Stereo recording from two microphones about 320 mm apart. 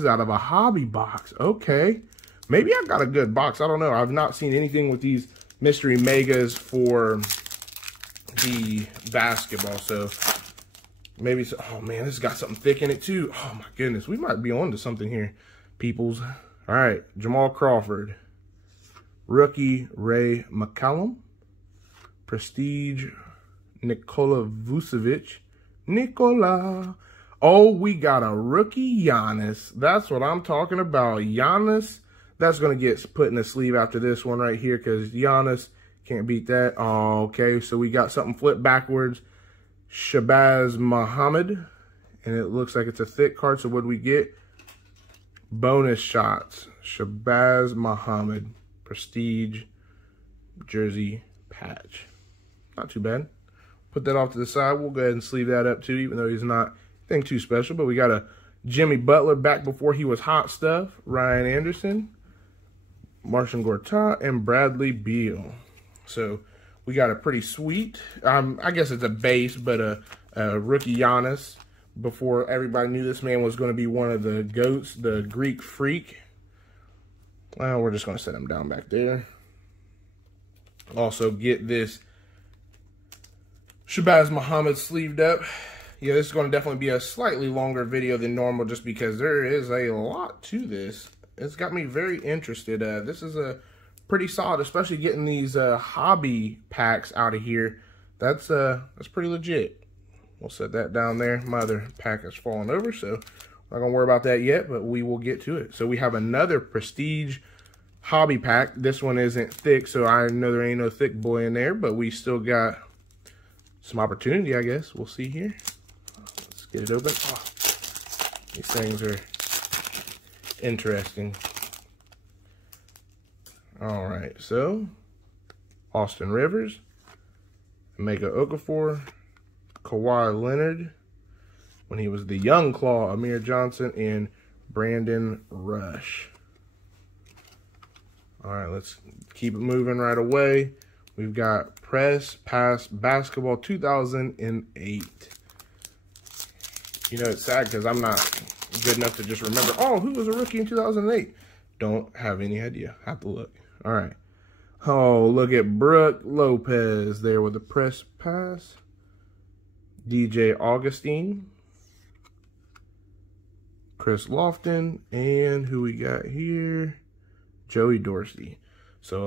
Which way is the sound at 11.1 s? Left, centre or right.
Centre.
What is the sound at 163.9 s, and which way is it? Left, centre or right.
Speech, centre.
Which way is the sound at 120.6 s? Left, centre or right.
Centre.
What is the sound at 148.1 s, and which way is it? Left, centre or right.
Crumpling, centre.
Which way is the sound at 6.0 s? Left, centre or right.
Centre.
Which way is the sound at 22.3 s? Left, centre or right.
Centre.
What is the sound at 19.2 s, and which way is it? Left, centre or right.
Speech, centre.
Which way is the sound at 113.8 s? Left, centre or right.
Centre.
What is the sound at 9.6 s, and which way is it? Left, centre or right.
Speech, centre.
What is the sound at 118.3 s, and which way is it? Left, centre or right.
Speech, centre.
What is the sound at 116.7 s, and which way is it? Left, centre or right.
Speech, centre.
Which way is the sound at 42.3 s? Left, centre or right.
Centre.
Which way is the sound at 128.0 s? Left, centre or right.
Centre.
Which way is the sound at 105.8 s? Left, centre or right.
Centre.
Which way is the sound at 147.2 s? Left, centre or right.
Centre.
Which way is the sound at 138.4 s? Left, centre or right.
Centre.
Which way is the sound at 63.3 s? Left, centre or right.
Centre.